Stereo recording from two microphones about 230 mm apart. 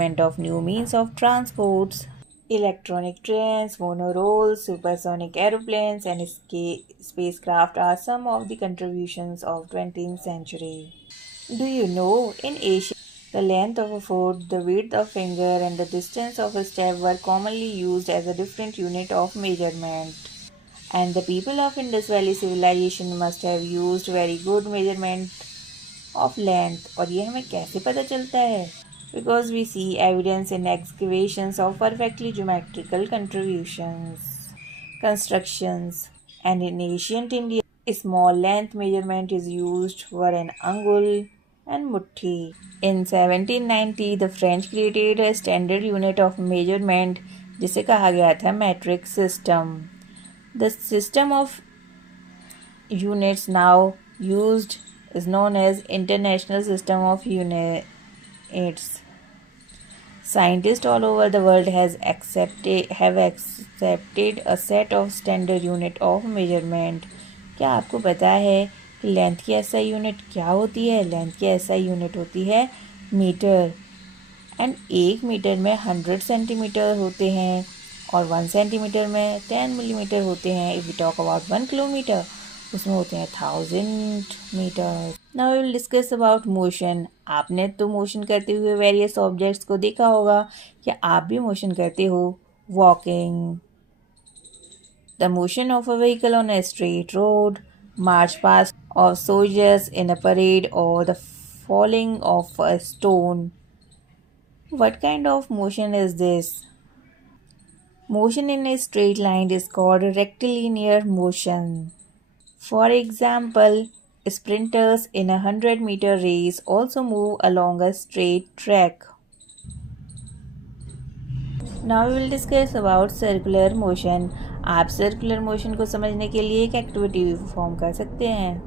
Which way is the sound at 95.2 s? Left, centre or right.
Right.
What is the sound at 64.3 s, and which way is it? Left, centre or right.
Speech, right.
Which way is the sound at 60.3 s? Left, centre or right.
Right.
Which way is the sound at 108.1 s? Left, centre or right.
Right.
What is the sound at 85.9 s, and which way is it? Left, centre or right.
Speech, right.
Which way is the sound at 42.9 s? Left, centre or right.
Right.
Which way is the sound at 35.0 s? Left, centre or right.
Right.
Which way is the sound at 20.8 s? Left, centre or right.
Right.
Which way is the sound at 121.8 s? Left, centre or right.
Right.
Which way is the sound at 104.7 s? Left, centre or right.
Right.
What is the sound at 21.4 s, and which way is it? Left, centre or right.
A woman's voice, right.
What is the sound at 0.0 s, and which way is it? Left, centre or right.
Speech, right.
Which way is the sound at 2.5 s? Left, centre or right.
Right.